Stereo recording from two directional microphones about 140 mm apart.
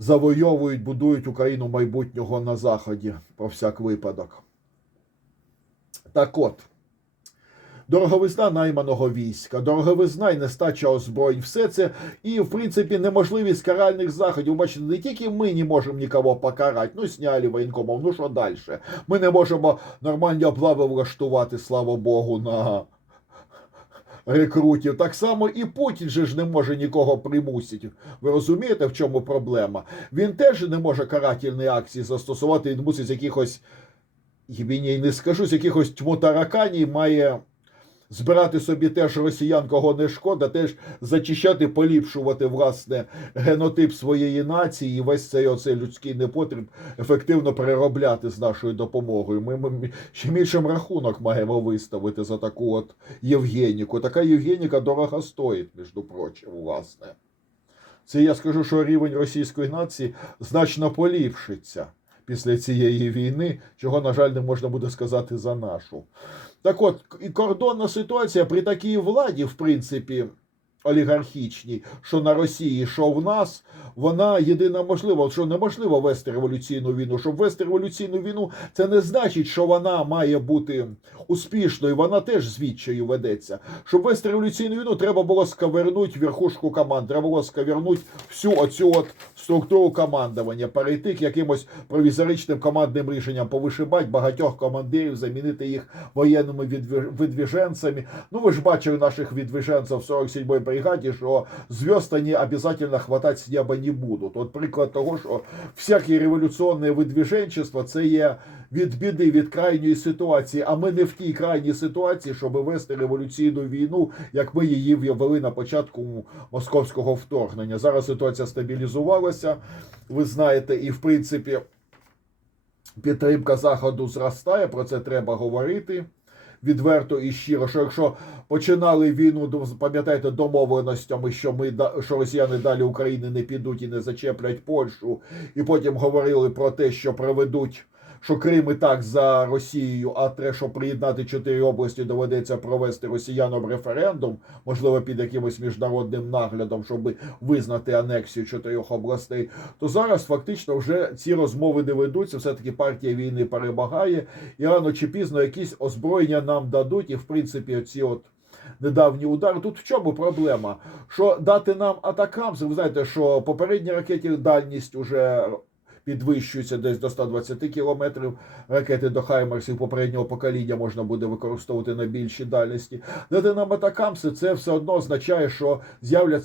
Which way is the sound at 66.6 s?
45° right (ahead or behind).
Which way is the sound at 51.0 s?
45° right (ahead or behind).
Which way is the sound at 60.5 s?
30° right (ahead or behind).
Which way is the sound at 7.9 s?
55° right (ahead or behind).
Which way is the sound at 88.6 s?
45° right (ahead or behind).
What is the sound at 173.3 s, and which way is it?
Speech, 40° right (ahead or behind).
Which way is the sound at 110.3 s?
40° right (ahead or behind).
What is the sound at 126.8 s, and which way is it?
Speech, 45° right (ahead or behind).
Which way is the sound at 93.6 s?
40° right (ahead or behind).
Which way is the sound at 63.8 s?
40° right (ahead or behind).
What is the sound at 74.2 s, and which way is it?
Speech, 50° right (ahead or behind).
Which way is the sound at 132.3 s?
45° right (ahead or behind).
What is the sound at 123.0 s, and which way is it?
Speech, 45° right (ahead or behind).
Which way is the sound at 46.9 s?
50° right (ahead or behind).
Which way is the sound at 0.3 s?
50° right (ahead or behind).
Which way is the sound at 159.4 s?
35° right (ahead or behind).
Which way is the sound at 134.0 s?
40° right (ahead or behind).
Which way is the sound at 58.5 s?
25° right (ahead or behind).